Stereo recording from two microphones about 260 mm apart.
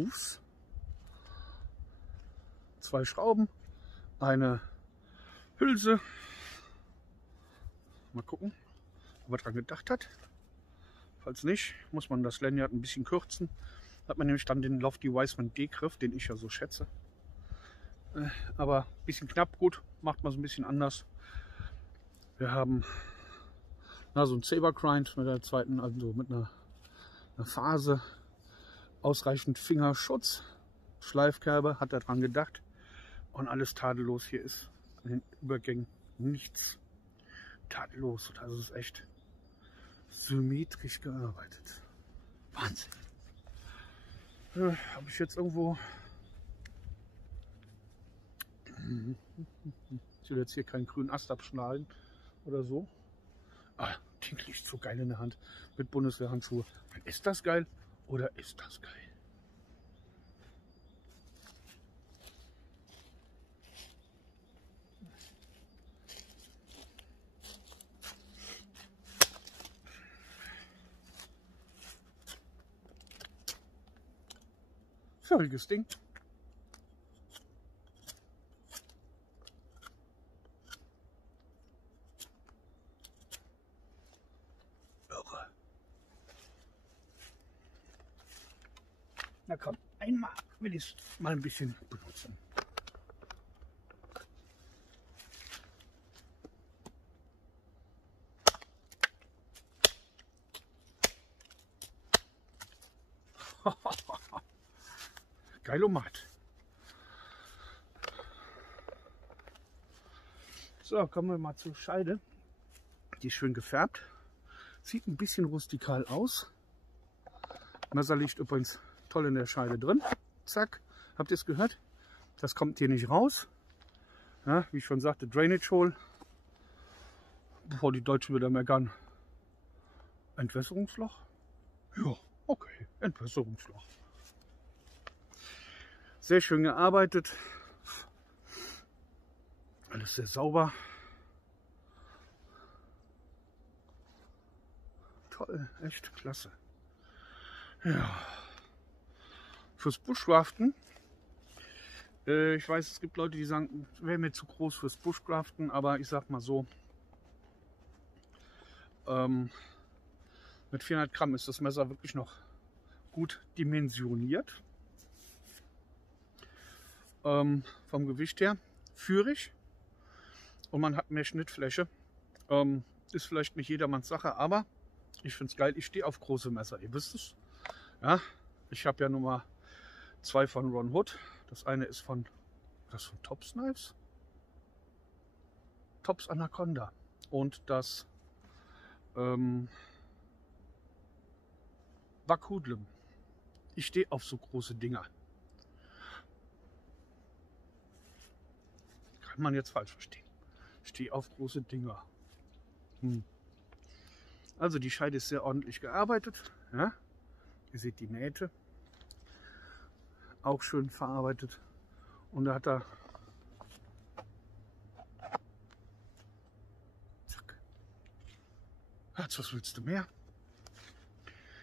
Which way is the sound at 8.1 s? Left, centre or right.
Centre.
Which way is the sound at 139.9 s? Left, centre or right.
Centre.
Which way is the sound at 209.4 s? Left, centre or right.
Centre.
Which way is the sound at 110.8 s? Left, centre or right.
Centre.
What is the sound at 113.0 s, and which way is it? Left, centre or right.
Speech, centre.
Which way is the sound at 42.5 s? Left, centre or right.
Centre.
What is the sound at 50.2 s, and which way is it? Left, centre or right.
Speech, centre.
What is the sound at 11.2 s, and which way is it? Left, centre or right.
Speech, centre.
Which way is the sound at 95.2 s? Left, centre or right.
Centre.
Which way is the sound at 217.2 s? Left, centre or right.
Centre.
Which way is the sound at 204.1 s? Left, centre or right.
Centre.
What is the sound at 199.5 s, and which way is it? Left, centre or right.
Speech, centre.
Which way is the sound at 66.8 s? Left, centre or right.
Left.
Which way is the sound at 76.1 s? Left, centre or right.
Centre.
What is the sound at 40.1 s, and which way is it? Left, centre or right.
Speech, centre.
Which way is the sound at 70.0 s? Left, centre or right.
Centre.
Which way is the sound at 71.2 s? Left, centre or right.
Centre.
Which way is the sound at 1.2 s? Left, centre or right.
Centre.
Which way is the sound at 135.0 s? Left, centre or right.
Centre.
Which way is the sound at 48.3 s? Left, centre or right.
Centre.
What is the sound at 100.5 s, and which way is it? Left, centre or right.
Cap gun, left.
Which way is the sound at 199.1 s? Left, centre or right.
Centre.